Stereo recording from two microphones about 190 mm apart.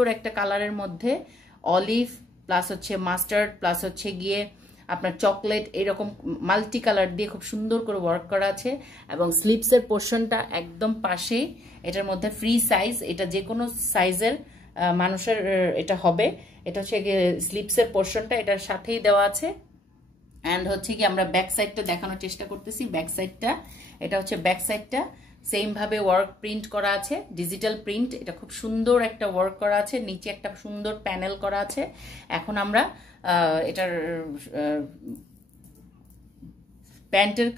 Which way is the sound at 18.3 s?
55° right (ahead or behind).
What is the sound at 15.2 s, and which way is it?
A woman's voice, 45° right (ahead or behind).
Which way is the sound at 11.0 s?
Centre (ahead or behind).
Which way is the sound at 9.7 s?
20° right (ahead or behind).